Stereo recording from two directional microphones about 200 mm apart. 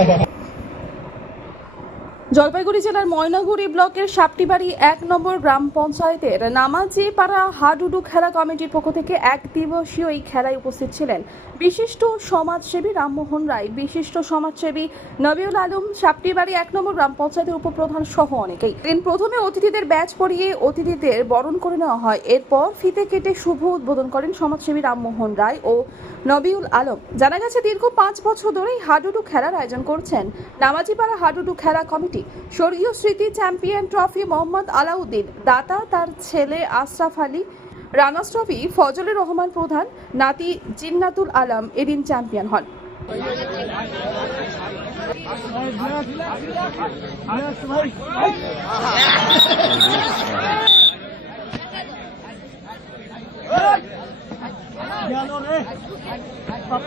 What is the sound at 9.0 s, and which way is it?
A woman's voice, 10° left (ahead or behind).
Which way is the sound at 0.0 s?
40° left (ahead or behind).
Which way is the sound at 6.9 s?
10° right (ahead or behind).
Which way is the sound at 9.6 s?
10° right (ahead or behind).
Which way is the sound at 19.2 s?
10° right (ahead or behind).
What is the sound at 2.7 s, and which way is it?
A woman's voice, 10° left (ahead or behind).